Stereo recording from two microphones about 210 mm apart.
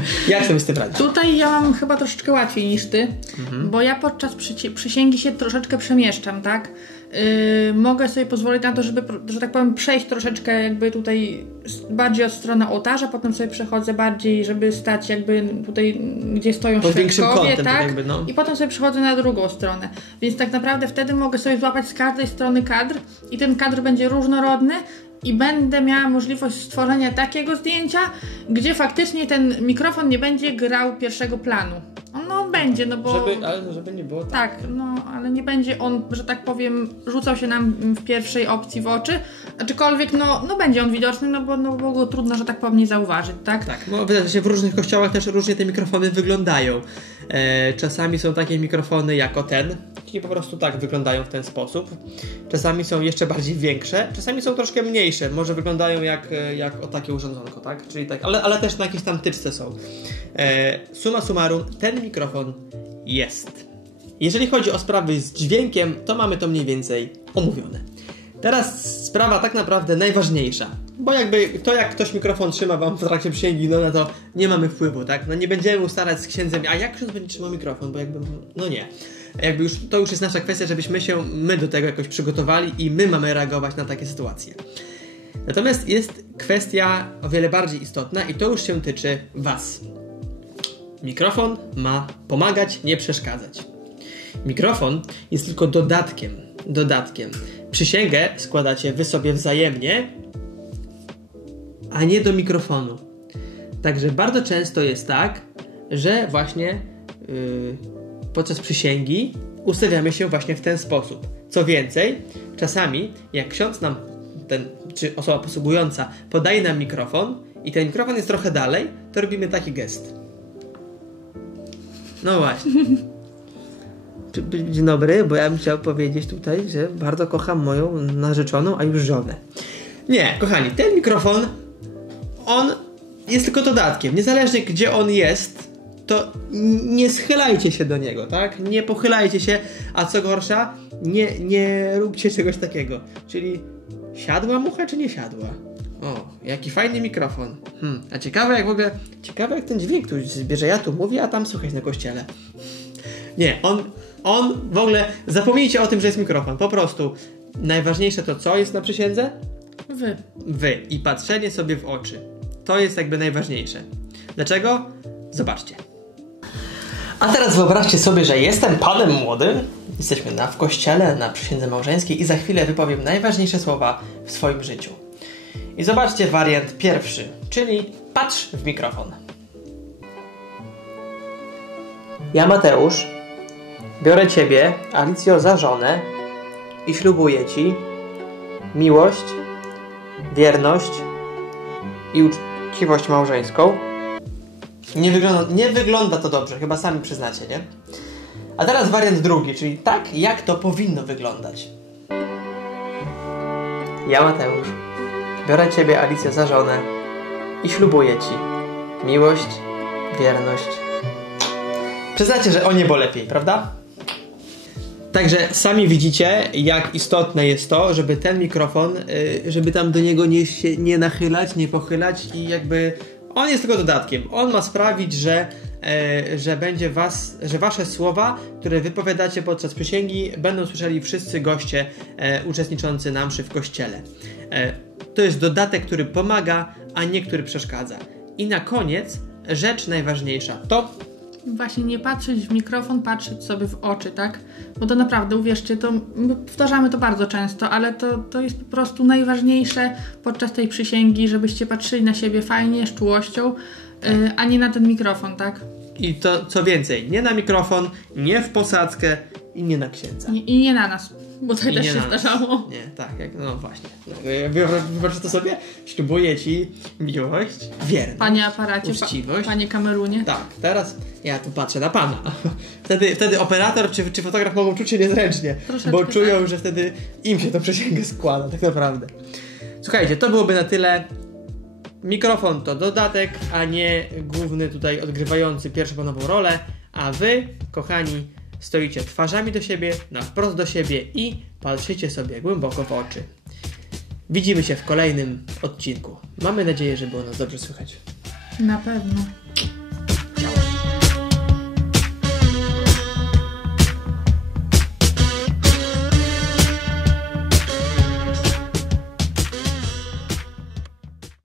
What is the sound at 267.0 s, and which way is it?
Speech, 65° right (ahead or behind).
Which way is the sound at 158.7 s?
25° right (ahead or behind).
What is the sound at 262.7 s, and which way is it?
Speech, 55° right (ahead or behind).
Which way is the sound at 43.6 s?
55° right (ahead or behind).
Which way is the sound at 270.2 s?
50° right (ahead or behind).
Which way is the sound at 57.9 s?
20° right (ahead or behind).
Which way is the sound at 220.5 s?
Centre (ahead or behind).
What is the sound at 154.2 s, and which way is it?
Speech, 45° right (ahead or behind).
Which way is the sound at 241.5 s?
90° left.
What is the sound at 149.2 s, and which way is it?
Speech, 30° right (ahead or behind).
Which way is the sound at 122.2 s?
65° right (ahead or behind).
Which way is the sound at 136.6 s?
35° right (ahead or behind).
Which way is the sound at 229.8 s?
35° right (ahead or behind).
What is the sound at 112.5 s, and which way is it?
Speech, 50° right (ahead or behind).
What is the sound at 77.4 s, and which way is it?
Speech, 35° right (ahead or behind).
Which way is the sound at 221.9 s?
80° right.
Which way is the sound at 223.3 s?
50° right (ahead or behind).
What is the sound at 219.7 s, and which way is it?
Speech, 20° right (ahead or behind).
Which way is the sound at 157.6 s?
45° right (ahead or behind).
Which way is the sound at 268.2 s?
90° left.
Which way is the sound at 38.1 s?
70° left (ahead or behind).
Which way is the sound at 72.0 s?
35° right (ahead or behind).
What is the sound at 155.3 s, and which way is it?
Speech, 60° right (ahead or behind).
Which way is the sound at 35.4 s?
70° left (ahead or behind).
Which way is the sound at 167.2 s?
60° left (ahead or behind).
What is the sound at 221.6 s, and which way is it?
Speech, 45° right (ahead or behind).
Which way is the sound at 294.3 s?
45° right (ahead or behind).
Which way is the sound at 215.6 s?
30° right (ahead or behind).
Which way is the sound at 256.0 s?
60° right (ahead or behind).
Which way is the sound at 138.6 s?
65° right (ahead or behind).